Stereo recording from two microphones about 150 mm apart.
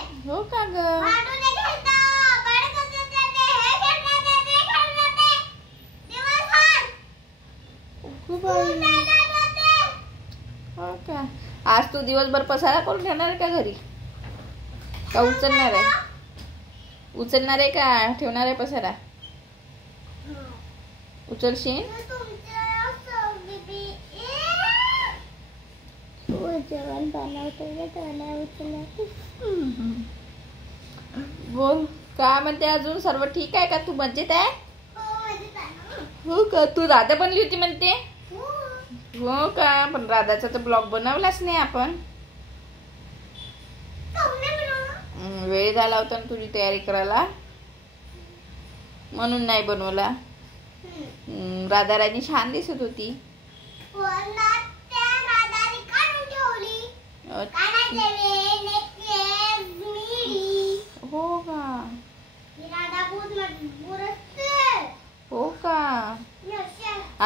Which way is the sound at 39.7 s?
20° right (ahead or behind).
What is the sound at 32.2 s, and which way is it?
A woman's voice, 25° right (ahead or behind).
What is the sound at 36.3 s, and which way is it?
A woman's voice, 20° right (ahead or behind).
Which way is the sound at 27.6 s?
15° left (ahead or behind).